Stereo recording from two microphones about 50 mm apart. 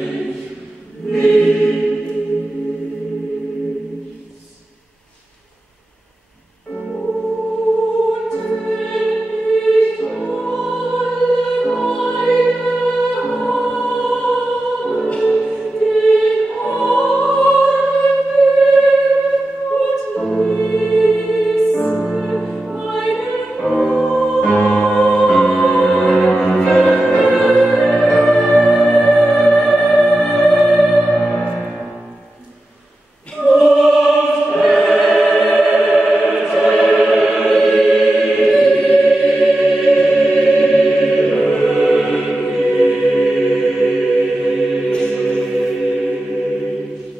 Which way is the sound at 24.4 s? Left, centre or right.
Left.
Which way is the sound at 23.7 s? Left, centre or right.
Centre.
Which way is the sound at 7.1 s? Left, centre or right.
Centre.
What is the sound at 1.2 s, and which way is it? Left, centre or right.
Choir, centre.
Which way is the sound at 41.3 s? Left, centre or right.
Centre.